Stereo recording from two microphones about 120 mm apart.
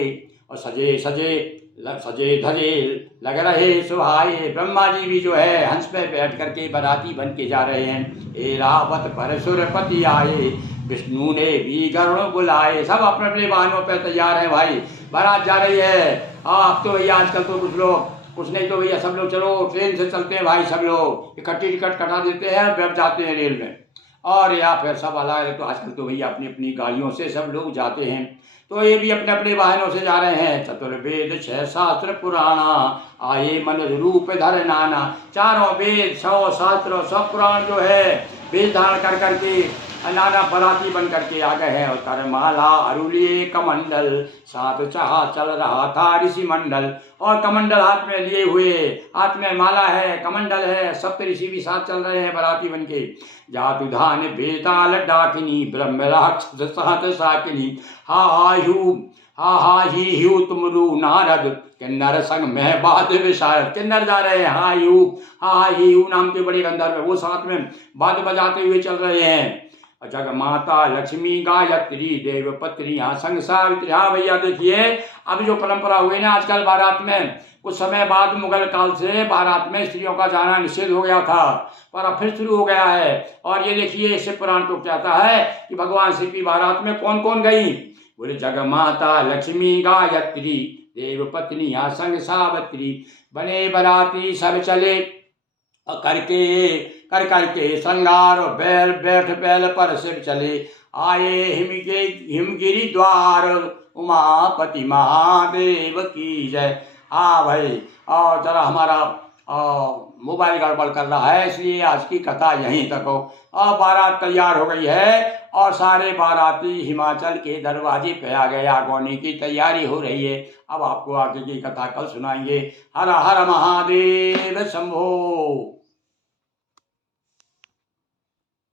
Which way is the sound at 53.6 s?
30° left (ahead or behind).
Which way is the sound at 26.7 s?
25° left (ahead or behind).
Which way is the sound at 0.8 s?
35° left (ahead or behind).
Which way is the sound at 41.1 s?
25° left (ahead or behind).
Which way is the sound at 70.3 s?
30° left (ahead or behind).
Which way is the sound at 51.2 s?
30° left (ahead or behind).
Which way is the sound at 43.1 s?
30° left (ahead or behind).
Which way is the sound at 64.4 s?
20° left (ahead or behind).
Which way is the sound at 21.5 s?
30° left (ahead or behind).